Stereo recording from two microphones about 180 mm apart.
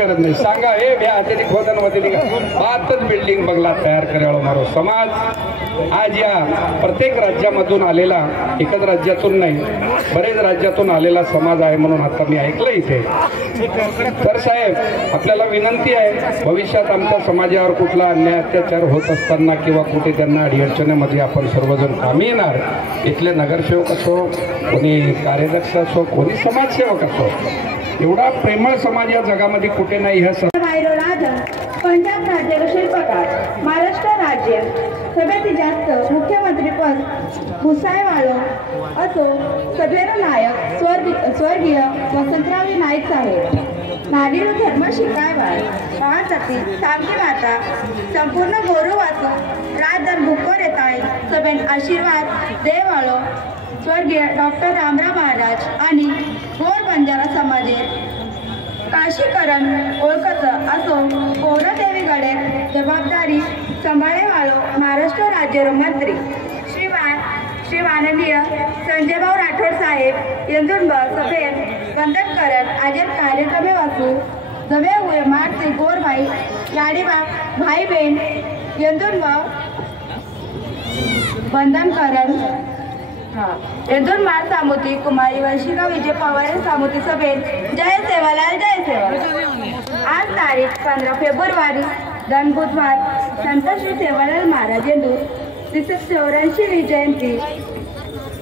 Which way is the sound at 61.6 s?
35° right (ahead or behind).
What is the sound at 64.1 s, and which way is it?
A woman's voice, 50° right (ahead or behind).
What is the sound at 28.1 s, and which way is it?
A man's voice, 50° right (ahead or behind).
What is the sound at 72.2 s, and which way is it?
A woman's voice, 50° right (ahead or behind).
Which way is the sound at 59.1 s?
30° right (ahead or behind).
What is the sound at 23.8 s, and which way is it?
A man's voice, 25° right (ahead or behind).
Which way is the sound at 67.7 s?
65° right (ahead or behind).